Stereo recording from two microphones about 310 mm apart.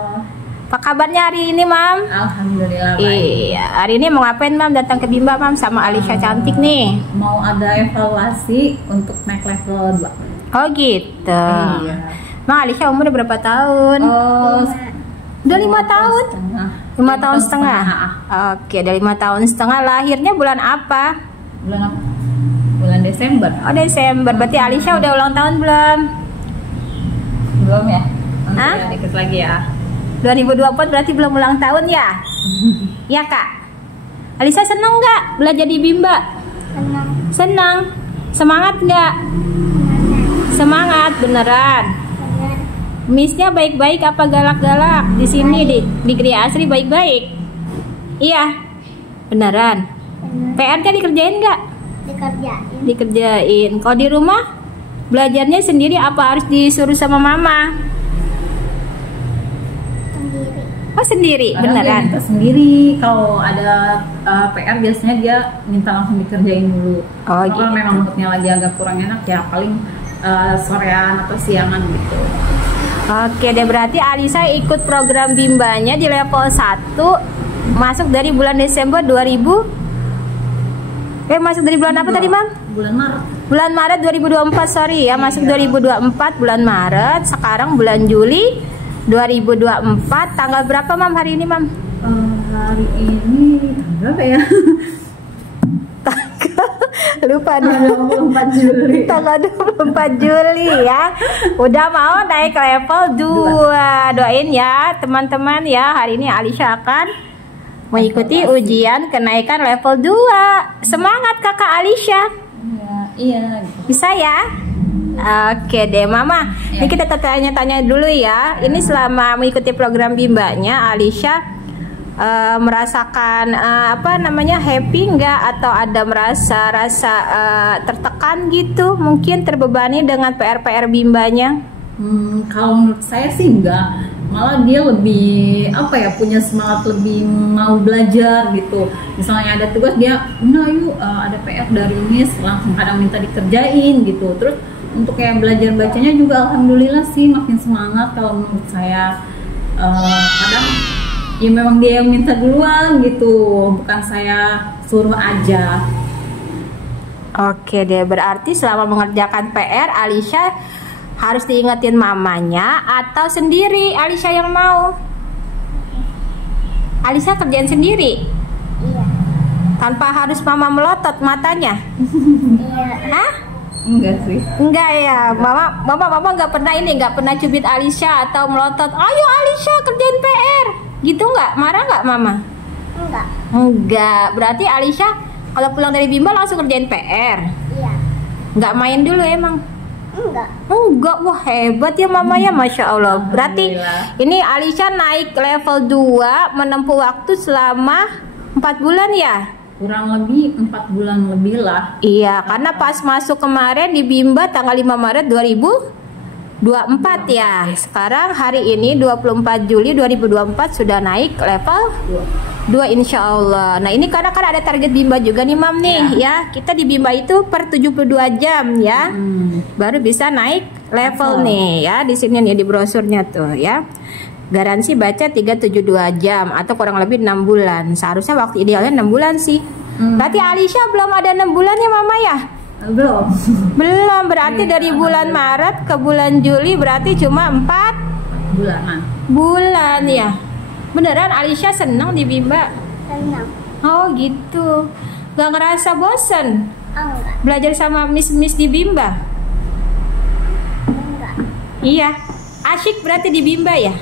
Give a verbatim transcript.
Apa kabarnya hari ini, Mam? Alhamdulillah baik. Iya, hari ini mau ngapain, Mam? Datang ke Bimba, Mam, sama Alisha cantik nih. Mau ada evaluasi untuk naik level dua. Oh gitu. Iya. Mang, Alisha umur berapa tahun? Oh, udah lima tahun. Lima tahun setengah. Oke, udah lima tahun setengah. Lahirnya bulan apa? Bulan apa? Bulan Desember. Oh, Desember. Berarti Alisha udah ulang tahun belum? Belum ya? Hah? Dikit lagi ya. dua ribu dua puluh empat berarti belum ulang tahun ya? Ya, Kak. Alisha seneng nggak belajar di Bimba? Senang. Senang. Semangat nggak? Semangat beneran. Missnya baik-baik apa galak-galak? Di sini di di Gria Asri baik-baik. Iya. Beneran. Bener. P R-nya dikerjain nggak? Dikerjain. Dikerjain. Kalau di rumah belajarnya sendiri apa harus disuruh sama mama? Sendiri. Oh sendiri, kadang beneran. Dia sendiri. Kalau ada uh, P R biasanya dia minta langsung dikerjain dulu. Oh, gitu. Kalau memang moodnya lagi agak kurang enak ya paling uh, sorean atau siangan gitu. Oke deh, berarti Alisha ikut program Bimbanya di level satu masuk dari bulan Desember dua ribu. Eh masuk dari bulan apa tadi, Mam? Bulan Maret. Bulan Maret dua ribu dua puluh empat, sorry ya, masuk dua ribu dua puluh empat bulan Maret. Sekarang bulan Juli dua ribu dua puluh empat. Tanggal berapa, Mam, hari ini, Mam? Uh, hari ini tanggal berapa ya? Lupa dua puluh empat Juli. Tanggal dua puluh empat Juli ya. Udah mau naik level dua. Doain ya teman-teman ya, hari ini Alisha akan mengikuti ujian kenaikan level dua. Semangat Kakak Alisha. Iya, iya. Bisa ya? Oke deh, Mama. Ya. Ini kita tanya-tanya dulu ya. Ini selama mengikuti program Bimbanya, Alisha uh, merasakan uh, apa namanya happy nggak, atau ada merasa rasa uh, tertekan gitu, mungkin terbebani dengan P R P R Bimbanya? Hmm, kalau menurut saya sih enggak. Malah dia lebih apa ya, punya semangat lebih mau belajar gitu. Misalnya ada tugas dia, nah yuk uh, ada P R dari Miss, langsung kadang minta dikerjain gitu. Terus untuk kayak belajar bacanya juga alhamdulillah sih makin semangat kalau menurut saya. Uh, kadang ya memang dia yang minta duluan gitu, bukan saya suruh aja. Oke deh, berarti selama mengerjakan P R Alisha harus diingetin mamanya atau sendiri Alisha yang mau? Alisha kerjain sendiri? Iya. Tanpa harus mama melotot matanya? Iya. Hah? Enggak sih. Enggak ya, mama, mama, mama nggak pernah ini, nggak pernah cubit Alisha atau melotot. Ayo Alisha kerjain P R, gitu nggak? Marah nggak mama? Enggak. Enggak. Berarti Alisha kalau pulang dari Bimba langsung kerjain P R? Iya. Nggak main dulu emang? Enggak. Enggak, wah hebat ya mama ya, Masya Allah. Berarti ini Alisha naik level dua menempuh waktu selama empat bulan ya? Kurang lebih empat bulan lebih lah. Iya, karena pas masuk kemarin di Bimba tanggal lima Maret dua ribu dua puluh empat ya. Sekarang hari ini dua puluh empat Juli dua ribu dua puluh empat sudah naik level dua insya Allah. Nah ini karena kan ada target Bimba juga nih, Mam nih ya, ya. Kita di Bimba itu per tujuh puluh dua jam ya, hmm. baru bisa naik level oh. nih ya. Di sini nih di brosurnya tuh ya, garansi baca tiga ratus tujuh puluh dua jam atau kurang lebih enam bulan. Seharusnya waktu idealnya enam bulan sih. hmm. Berarti Alisha belum ada enam bulan ya mama ya? Belum. Belum, berarti ya, dari bulan Maret ke bulan Juli berarti cuma empat bulanan. Bulan ya. Beneran Alisha senang di Bimba? Senang. Oh gitu. Gak ngerasa bosen? Enggak. Belajar sama Miss-Miss di Bimba? Enggak. Iya. Asyik berarti di Bimba ya?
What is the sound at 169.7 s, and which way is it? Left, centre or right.
A woman's voice, centre.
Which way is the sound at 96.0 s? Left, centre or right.
Centre.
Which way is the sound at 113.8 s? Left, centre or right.
Centre.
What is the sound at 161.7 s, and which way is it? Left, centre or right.
A woman's voice, centre.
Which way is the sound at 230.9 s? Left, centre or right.
Centre.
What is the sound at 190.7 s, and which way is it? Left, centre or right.
A woman's voice, centre.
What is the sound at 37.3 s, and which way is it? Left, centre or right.
A woman's voice, centre.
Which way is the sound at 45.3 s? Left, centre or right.
Centre.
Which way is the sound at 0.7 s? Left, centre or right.
Centre.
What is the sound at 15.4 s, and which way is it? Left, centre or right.
A woman's voice, centre.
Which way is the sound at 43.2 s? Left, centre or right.
Centre.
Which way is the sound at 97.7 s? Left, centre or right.
Centre.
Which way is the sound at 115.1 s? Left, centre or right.
Centre.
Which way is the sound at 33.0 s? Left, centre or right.
Centre.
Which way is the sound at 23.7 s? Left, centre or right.
Centre.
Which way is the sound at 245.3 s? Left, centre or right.
Centre.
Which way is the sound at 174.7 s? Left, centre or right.
Centre.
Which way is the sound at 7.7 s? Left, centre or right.
Right.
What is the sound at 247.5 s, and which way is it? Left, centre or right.
A woman's voice, centre.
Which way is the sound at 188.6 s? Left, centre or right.
Centre.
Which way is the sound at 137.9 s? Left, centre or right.
Right.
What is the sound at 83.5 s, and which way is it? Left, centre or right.
A woman's voice, centre.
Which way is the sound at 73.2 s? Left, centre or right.
Centre.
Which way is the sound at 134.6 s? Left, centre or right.
Centre.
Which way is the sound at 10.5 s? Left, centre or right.
Centre.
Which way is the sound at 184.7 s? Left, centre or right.
Centre.